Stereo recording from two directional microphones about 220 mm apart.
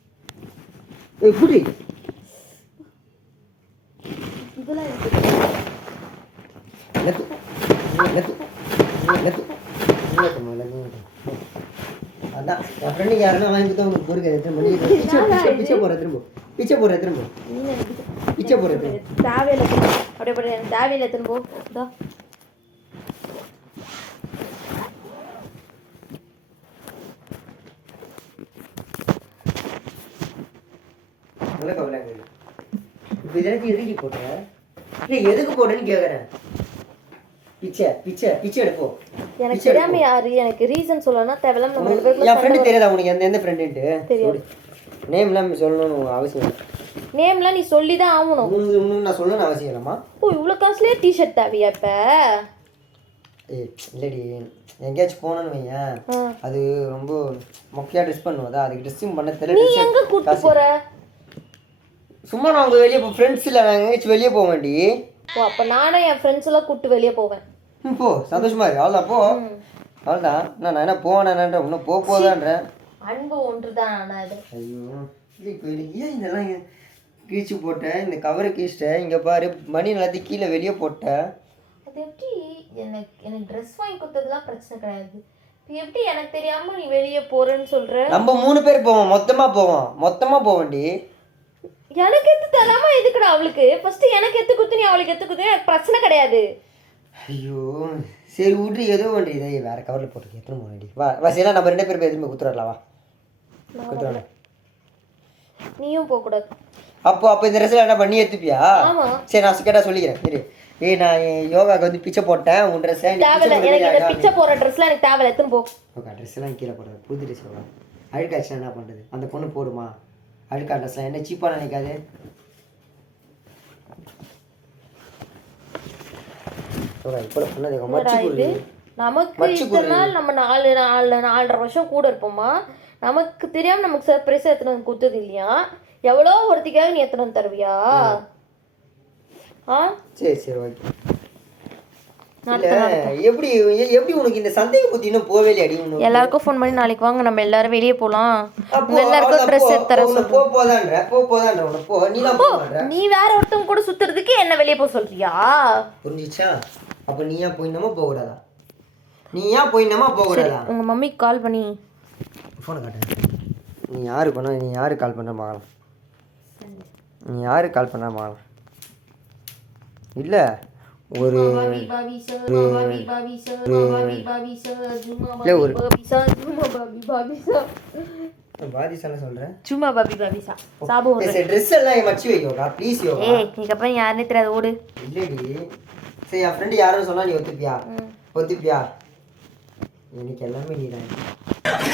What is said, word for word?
এই ফুটি 이거라 Letu Letu Letu Letu Letu ada friend யாரனா வாங்கி तो बोर कर देते मनी पीछे पीछे पीछे போற திரும்ப पीछे போற திரும்ப पीछे போற தாவேல அப்படியே போற தாவேல திரும்ப दो நல்ல கவலைங்க இதெல்லாம் எதுக்கு போட்ட நீ எதுக்கு போடுன்னு கேக்குறேன் பிச்சை பிச்சை பிச்சை எடுப்போ எனக்கு தெரியாம யாரு எனக்கு ரீசன் சொல்லனா தேவலாம் நம்ம ரெண்டு பேருக்கு என் ஃப்ரெண்ட் தெரியாதா உனக்கு எந்த எந்த ஃப்ரெண்ட்ன்ட்டு தெரியாது நேம்லாம் சொல்லணும் அவசியம் இல்ல நேம்லாம் நீ சொல்லி தான் ஆவணும் இன்னும் நான் சொல்லணும் அவசியம் இல்லமா ஓ இவ்ளோ காஸ்ட்லியா டி-ஷர்ட் தாவியா இப்ப ஏய் இல்லடி எங்கேயாச்சும் போனேன்னு வையா அது ரொம்ப மொக்கையா ட்ரெஸ் பண்ணுவதா அதுக்கு ட்ரெஸ்ஸிங் பண்ண தெரியல நீ எங்க கூட்டி போற சும்மா நான் உங்க வெளிய போ ஃப்ரெண்ட்ஸ் இல்ல நான் எங்கேயாச்சும் வெளிய போக வேண்டி ஓ அப்ப நானே என் ஃப்ரெண்ட்ஸ் எல்லாம் கூட்டி வெளிய போவேன் போ சந்தோஷமா இரு அவ்வளவுதான் போ அவ்வளவுதான் நான் என்ன போனேன்ற இன்னும் போ போதான்ற அன்பு ஒன்றுதான் நான் இது ஐயோ இல்லை ஏன் இதெல்லாம் கீச்சு போட்டேன் இந்த கவரை கீச்சிட்டேன் இங்கே பாரு மணி எல்லாத்தையும் கீழே வெளியே போட்டேன் அது எப்படி எனக்கு எனக்கு ட்ரெஸ் வாங்கி கொடுத்ததுலாம் பிரச்சனை கிடையாது எப்படி எனக்கு தெரியாம நீ வெளியே போறேன்னு சொல்ற நம்ம மூணு பேர் போவோம் மொத்தமா போவோம் மொத்தமா போவோண்டி எனக்கு எத்து தராம எதுக்குடா அவளுக்கு ஃபர்ஸ்ட் எனக்கு எத்து குத்து நீ அவளுக்கு எத்து குத்து எனக்கு பிரச்சனை கிடையாது ஐயோ சரி விட்டு ஏதோ ஒன்று இதை வேற கவர்ல போட்டு எத்தனை போனடி வா வசையெல்லாம் நம்ம ரெண்டு பேரும் எதுவுமே குத்துறலாம் வா குத்துறலாம் நீயும் போகக்கூடாது அப்போ அப்போ இந்த ட்ரெஸ்ல என்ன பண்ணி எடுத்துப்பியா சரி நான் கேட்டா சொல்லிக்கிறேன் சரி ஏய் நான் யோகாக்கு வந்து பிச்சை போட்டேன் உன் ட்ரெஸ் எனக்கு இந்த பிச்சை போற ட்ரெஸ்லாம் எனக்கு தேவையில்ல எத்தனை போ ஓகே ட்ரெஸ் எல்லாம் கீழே போடுற புது ட்ரெஸ் போடுறேன் அழுக்காச்சுன்னா என்ன பண்ணுறது அந்த பொண்ணு போடுமா அழுக்கா ட்ரெஸ்லாம் என்ன சீப்பாக நினைக்காது நமக்கு இத்தனை நாள் நம்ம நாலு நாலு நாலரை வருஷம் கூட இருப்போமா நமக்கு தெரியாம நமக்கு சர்ப்ரைஸ் எத்தனை வந்து குத்துது இல்லையா எவ்வளோ ஒருத்திக்காக நீ எத்தனை வந்து தருவியா ஆ சரி சரி ஓகே எப்படி எப்படி உனக்கு இந்த சந்தேக புத்தி இன்னும் போவே இல்லையாடி உனக்கு எல்லாருக்கும் ஃபோன் பண்ணி நாளைக்கு வாங்க நம்ம எல்லாரும் வெளியே போலாம் எல்லாருக்கும் ட்ரெஸ் எடுத்து தர சொல்றேன் போ போதான்ற போ போதான்ற உன போ நீ தான் போற நீ வேற ஒருத்தங்க கூட சுத்துறதுக்கு என்ன வெளியே போ சொல்றியா புரிஞ்சிச்சா அப்ப நீயா போயினமா போக கூடாதா நீயா போயினமா போக கூடாதா உங்க மம்மிக்கு கால் பண்ணி ஃபோன் காட்டு நீ யாரு பண்ணா நீ யாரு கால் பண்ற பார்க்கலாம் நீ யாரு கால் பண்ற பார்க்கலாம் இல்ல ஒரு சும்மா பாபி பாபிசா சாபோ ஏய் ட்ரெஸ் எல்லாம் மச்சி வையோடா ப்ளீஸ் யோகா ஏய் நீங்க அப்ப யாரனே தெரியாது ஓடு இல்லடி சரி என் ஃப்ரெண்ட் யாரோ சொன்னா நீ ஒத்துப்பியா ஒத்துப்பியா எனக்கு எல்லாமே நீதான்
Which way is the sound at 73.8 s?
35° right (ahead or behind).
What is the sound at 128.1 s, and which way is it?
Speech, 30° right (ahead or behind).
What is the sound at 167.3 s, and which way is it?
Speech, 10° right (ahead or behind).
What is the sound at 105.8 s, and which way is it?
A woman's voice, 35° right (ahead or behind).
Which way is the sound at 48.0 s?
35° right (ahead or behind).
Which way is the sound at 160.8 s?
20° right (ahead or behind).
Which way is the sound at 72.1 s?
5° right (ahead or behind).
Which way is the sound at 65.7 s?
30° right (ahead or behind).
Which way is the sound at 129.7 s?
30° right (ahead or behind).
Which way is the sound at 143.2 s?
35° left (ahead or behind).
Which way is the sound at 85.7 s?
35° right (ahead or behind).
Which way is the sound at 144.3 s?
35° left (ahead or behind).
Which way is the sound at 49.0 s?
15° left (ahead or behind).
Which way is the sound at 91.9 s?
35° right (ahead or behind).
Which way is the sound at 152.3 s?
5° right (ahead or behind).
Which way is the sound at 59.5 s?
25° right (ahead or behind).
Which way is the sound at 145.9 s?
Centre (ahead or behind).